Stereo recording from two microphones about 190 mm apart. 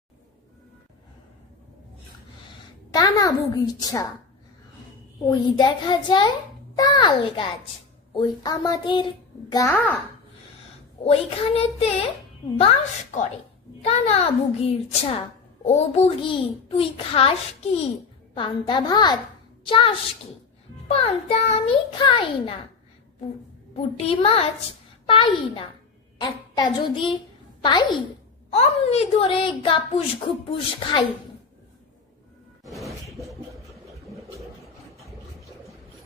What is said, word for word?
টানা বগিচা, ওই দেখা যায় তাল গাছ, ওই আমাদের গা, ওইখানেতে বাস করে টানা বগিচা। ও বগি তুই খাস কি? পান্তা ভাত চাস কি? পান্তা আমি খাই না, পুঁটি মাছ পাই না, একটা যদি পাই অমনি ধরে গাপুস ঘুপুস খাই।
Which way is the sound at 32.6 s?
Centre (ahead or behind).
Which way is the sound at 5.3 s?
25° left (ahead or behind).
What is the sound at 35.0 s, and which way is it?
Vehicle, centre (ahead or behind).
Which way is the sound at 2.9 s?
20° left (ahead or behind).